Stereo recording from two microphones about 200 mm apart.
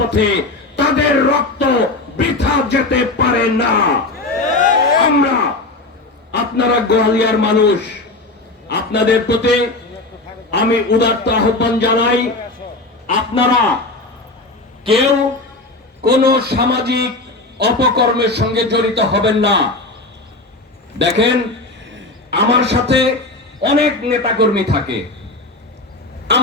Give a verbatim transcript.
তাদের রক্ত বৃথা যেতে পারে না। আমরা আপনারা গোয়ালিয়ার মানুষ, আপনাদের প্রতি আমি উদাত্ত আহ্বান জানাই, আপনারা কেউ কোন সামাজিক অপকর্মের সঙ্গে জড়িত হবেন না। দেখেন, আমার সাথে অনেক নেতাকর্মী থাকে,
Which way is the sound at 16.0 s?
50° right (ahead or behind).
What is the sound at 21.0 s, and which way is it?
A man's voice, 60° right (ahead or behind).